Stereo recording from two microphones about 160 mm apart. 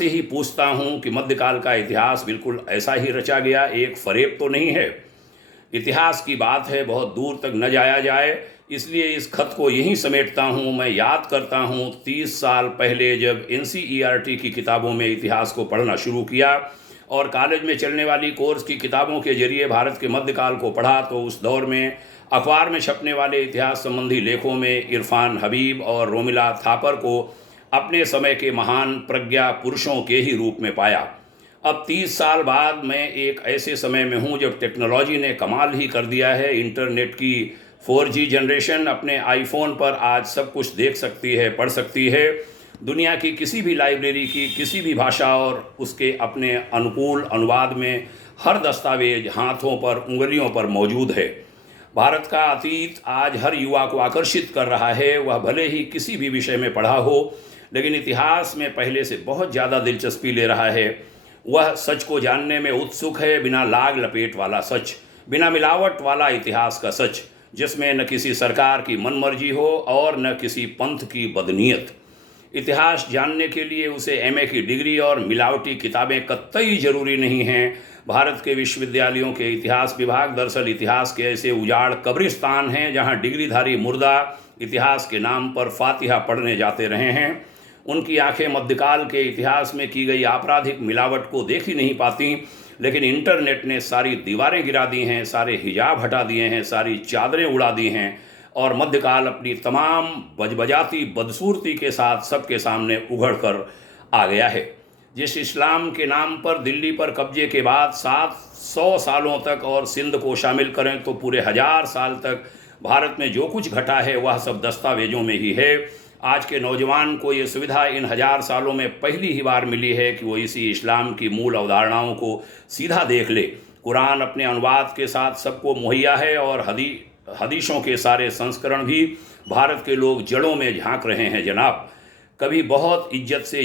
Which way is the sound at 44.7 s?
20° right (ahead or behind).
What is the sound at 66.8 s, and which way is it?
Speech, 20° right (ahead or behind).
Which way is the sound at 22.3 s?
20° right (ahead or behind).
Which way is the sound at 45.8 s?
20° right (ahead or behind).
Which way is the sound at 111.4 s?
20° right (ahead or behind).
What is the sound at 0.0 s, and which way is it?
A man's voice, 20° right (ahead or behind).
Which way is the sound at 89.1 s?
20° right (ahead or behind).